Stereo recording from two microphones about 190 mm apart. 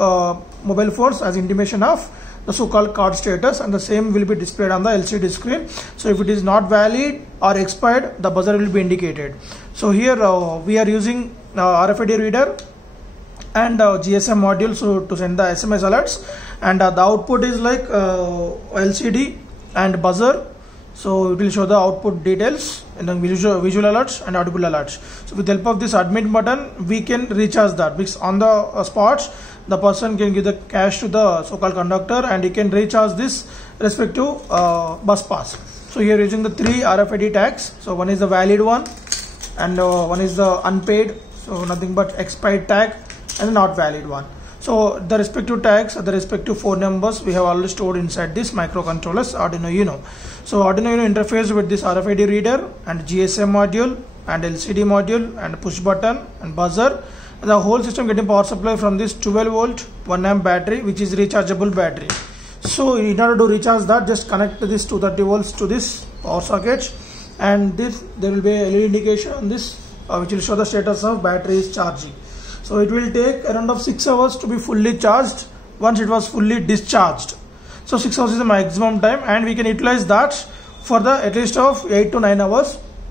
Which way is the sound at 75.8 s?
5° left (ahead or behind).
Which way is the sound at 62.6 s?
5° right (ahead or behind).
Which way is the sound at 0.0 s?
10° left (ahead or behind).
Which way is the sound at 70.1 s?
5° left (ahead or behind).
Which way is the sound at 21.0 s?
Centre (ahead or behind).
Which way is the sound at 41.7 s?
10° left (ahead or behind).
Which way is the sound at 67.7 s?
20° left (ahead or behind).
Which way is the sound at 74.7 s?
5° right (ahead or behind).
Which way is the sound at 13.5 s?
5° left (ahead or behind).